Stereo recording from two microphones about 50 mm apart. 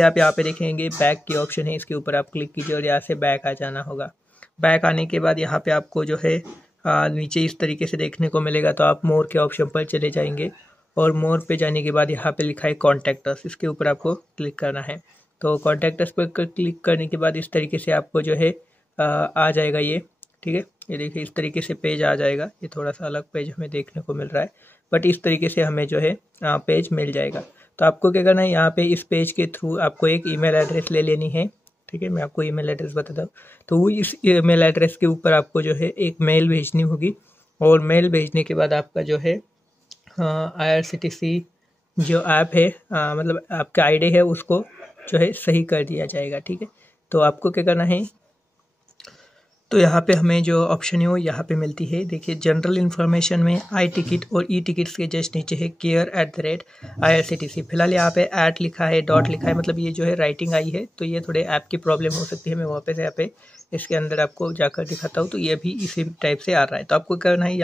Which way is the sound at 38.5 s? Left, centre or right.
Centre.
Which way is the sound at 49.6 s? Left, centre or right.
Centre.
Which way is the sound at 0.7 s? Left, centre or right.
Left.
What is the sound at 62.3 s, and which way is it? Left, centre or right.
Speech, left.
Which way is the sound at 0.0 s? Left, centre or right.
Centre.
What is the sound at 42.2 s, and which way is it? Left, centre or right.
Speech, left.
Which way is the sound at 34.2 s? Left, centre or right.
Left.